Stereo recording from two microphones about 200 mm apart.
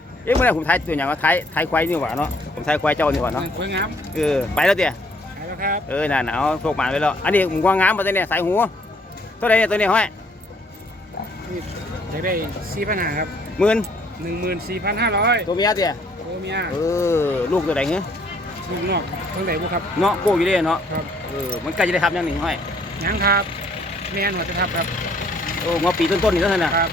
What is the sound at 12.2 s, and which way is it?
Speech, 45° right (ahead or behind).